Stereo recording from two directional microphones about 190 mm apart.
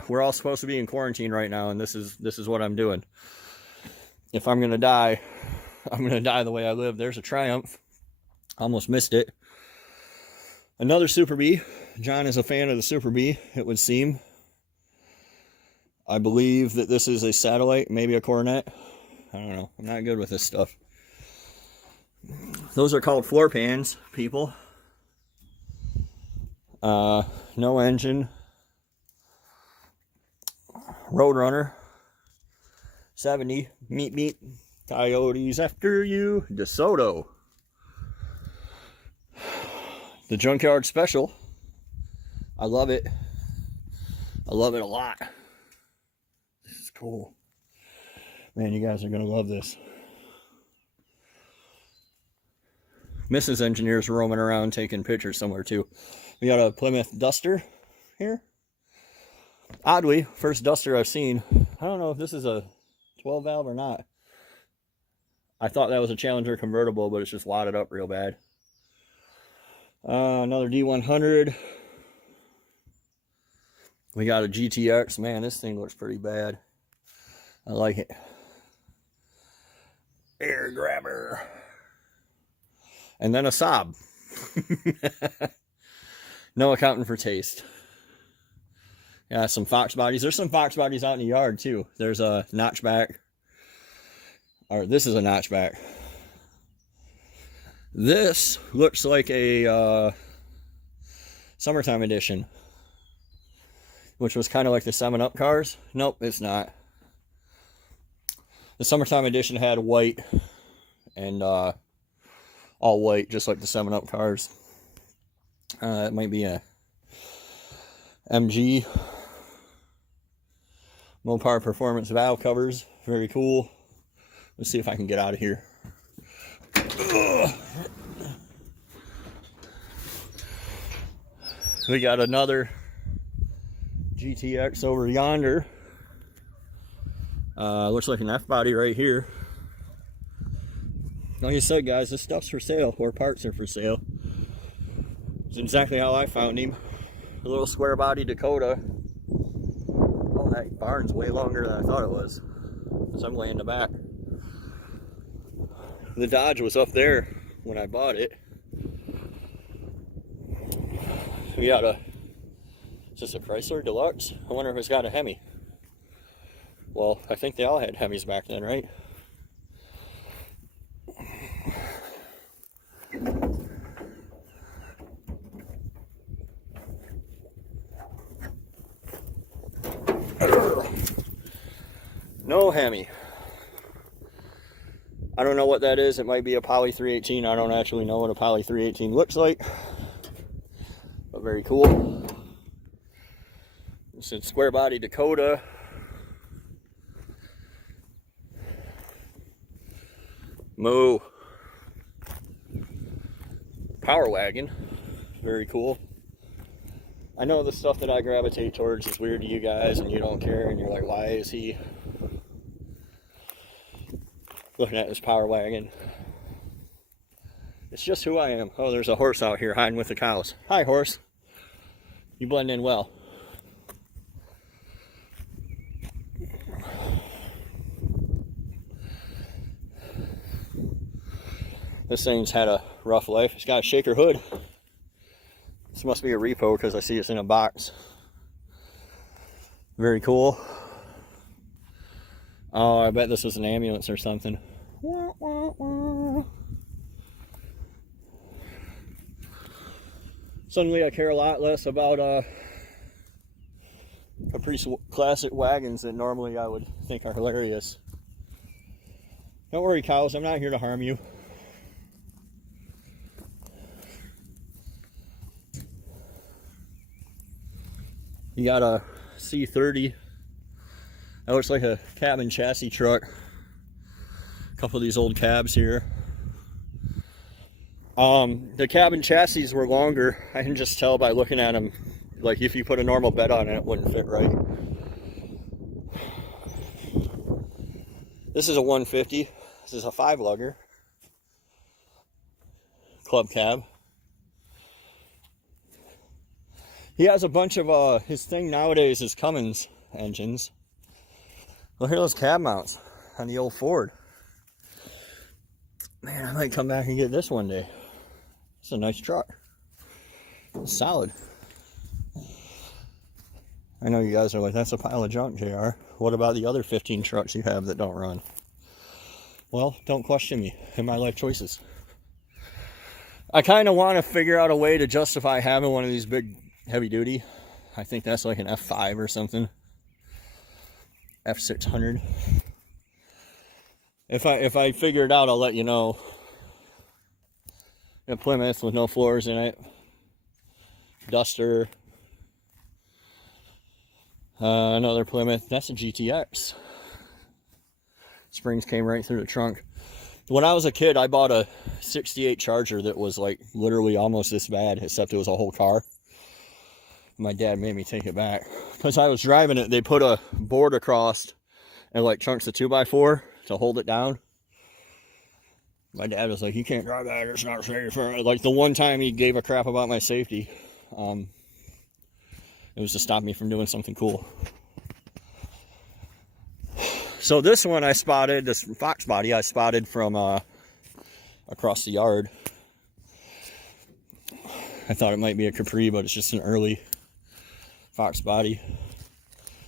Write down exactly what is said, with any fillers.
we're all supposed to be in quarantine right now, and this is this is what I'm doing. If I'm gonna die, I'm gonna die the way I live. There's a Triumph. Almost missed it. Another Super Bee. John is a fan of the Super Bee, it would seem. I believe that this is a satellite, maybe a Coronet. I don't know. I'm not good with this stuff. Those are called floor pans, people. Uh, no engine. Roadrunner. seventy. Meet, meet. Coyotes after you. DeSoto. The Junkyard Special. I love it. I love it a lot. This is cool. Man, you guys are going to love this. Missus Engineer's roaming around taking pictures somewhere too. We got a Plymouth Duster here. Oddly, first Duster I've seen. I don't know if this is a twelve valve or not. I thought that was a Challenger convertible, but it's just wadded up real bad. Uh, another D one hundred. We got a G T X. Man, this thing looks pretty bad. I like it. Air grabber. And then a Saab. No accounting for taste. Yeah, some Fox bodies. There's some Fox bodies out in the yard too. There's a notchback. Or this is a notchback. This looks like a uh, summertime edition, which was kind of like the seven up cars. Nope, it's not. The summertime edition had white and uh, all white, just like the seven up cars. Uh, it might be a M G Mopar Performance valve covers. Very cool. Let's see if I can get out of here. Ugh. We got another G T X over yonder. Uh, looks like an F-body right here. Like I said, guys, this stuff's for sale, or parts are for sale. It's exactly how I found him. A little square body Dakota. Oh, that barn's way longer than I thought it was. So I'm laying in the back. The Dodge was up there when I bought it. We got a, is this a Chrysler Deluxe? I wonder if it's got a Hemi. Well, I think they all had Hemis back then, right? No Hemi. I don't know what that is. It might be a Poly three eighteen. I don't actually know what a Poly three eighteen looks like. But very cool. It's a square body Dakota. Moo. Power wagon. Very cool. I know the stuff that I gravitate towards is weird to you guys and you don't care and you're like, why is he looking at this power wagon? It's just who I am. Oh, there's a horse out here hiding with the cows. Hi, horse. You blend in well. This thing's had a rough life. It's got a shaker hood. This must be a repo because I see it's in a box. Very cool. Oh, I bet this was an ambulance or something. Wah, wah, wah. Suddenly I care a lot less about uh, Caprice Classic wagons that normally I would think are hilarious. Don't worry, cows, I'm not here to harm you. You got a C thirty. That looks like a cab and chassis truck. A couple of these old cabs here. Um, the cab and chassis were longer. I can just tell by looking at them. Like if you put a normal bed on it, it wouldn't fit right. This is a one fifty. This is a five lugger. Club cab. He has a bunch of, uh, his thing nowadays is Cummins engines. Look at those cab mounts on the old Ford. Man, I might come back and get this one day. It's a nice truck. It's solid. I know you guys are like, that's a pile of junk, J R. What about the other fifteen trucks you have that don't run? Well, don't question me in my life choices. I kind of want to figure out a way to justify having one of these big heavy duty. I think that's like an F five or something. F six hundred. If I if I figure it out, I'll let you know. A Plymouth with no floors in it. Duster. Uh, another Plymouth. That's a G T X. Springs came right through the trunk. When I was a kid, I bought a sixty-eight Charger that was like literally almost this bad, except it was a whole car. My dad made me take it back because I was driving it. They put a board across and like chunks of two by four to hold it down. My dad was like, you can't drive that, it's not safe. Like the one time he gave a crap about my safety, um, it was to stop me from doing something cool. So this one I spotted, this Fox body I spotted from uh, across the yard. I thought it might be a Capri, but it's just an early Fox body.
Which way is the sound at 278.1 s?
35° left (ahead or behind).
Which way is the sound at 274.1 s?
15° left (ahead or behind).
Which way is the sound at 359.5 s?
45° left (ahead or behind).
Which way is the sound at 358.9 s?
65° left (ahead or behind).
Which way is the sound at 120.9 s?
5° left (ahead or behind).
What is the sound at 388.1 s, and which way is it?
Speech, 45° left (ahead or behind).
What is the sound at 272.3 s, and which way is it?
Speech, 40° left (ahead or behind).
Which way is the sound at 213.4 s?
40° left (ahead or behind).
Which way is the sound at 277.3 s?
25° left (ahead or behind).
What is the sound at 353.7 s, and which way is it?
Speech, 35° left (ahead or behind).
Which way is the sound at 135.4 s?
10° right (ahead or behind).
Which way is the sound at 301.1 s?
35° left (ahead or behind).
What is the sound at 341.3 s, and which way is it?
Speech, 35° left (ahead or behind).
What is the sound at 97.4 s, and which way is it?
Speech, 60° left (ahead or behind).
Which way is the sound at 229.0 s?
50° left (ahead or behind).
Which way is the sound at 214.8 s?
40° left (ahead or behind).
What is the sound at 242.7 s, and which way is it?
Speech, 25° left (ahead or behind).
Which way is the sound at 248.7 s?
Centre (ahead or behind).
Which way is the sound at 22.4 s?
30° left (ahead or behind).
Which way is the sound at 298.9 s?
35° left (ahead or behind).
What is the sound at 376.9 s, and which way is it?
Speech, 40° left (ahead or behind).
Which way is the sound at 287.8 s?
40° left (ahead or behind).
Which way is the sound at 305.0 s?
25° left (ahead or behind).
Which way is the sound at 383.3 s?
40° left (ahead or behind).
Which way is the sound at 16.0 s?
50° left (ahead or behind).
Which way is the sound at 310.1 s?
45° left (ahead or behind).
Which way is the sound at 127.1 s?
55° left (ahead or behind).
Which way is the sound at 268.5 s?
30° right (ahead or behind).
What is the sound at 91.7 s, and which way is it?
Speech, 50° left (ahead or behind).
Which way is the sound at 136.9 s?
40° right (ahead or behind).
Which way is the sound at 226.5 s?
10° left (ahead or behind).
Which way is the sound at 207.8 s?
40° left (ahead or behind).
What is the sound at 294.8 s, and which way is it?
Snort, 35° left (ahead or behind).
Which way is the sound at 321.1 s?
40° left (ahead or behind).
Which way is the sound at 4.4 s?
10° left (ahead or behind).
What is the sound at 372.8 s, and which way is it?
Speech, 35° left (ahead or behind).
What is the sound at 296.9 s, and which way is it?
A man's voice, 50° left (ahead or behind).